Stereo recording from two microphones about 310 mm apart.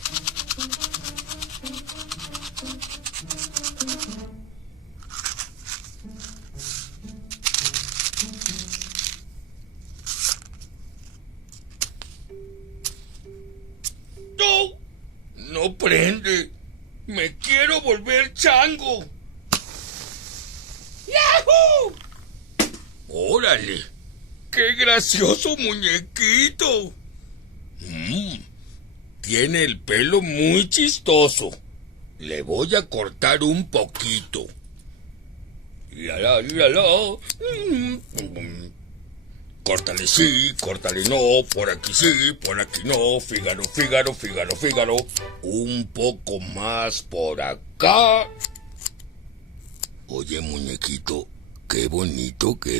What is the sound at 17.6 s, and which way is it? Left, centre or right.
Speech, right.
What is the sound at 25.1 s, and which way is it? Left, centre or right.
Speech, left.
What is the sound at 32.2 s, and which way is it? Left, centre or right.
Speech, centre.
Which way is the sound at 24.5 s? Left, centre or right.
Centre.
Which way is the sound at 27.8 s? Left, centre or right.
Left.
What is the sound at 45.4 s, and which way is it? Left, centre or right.
Speech, right.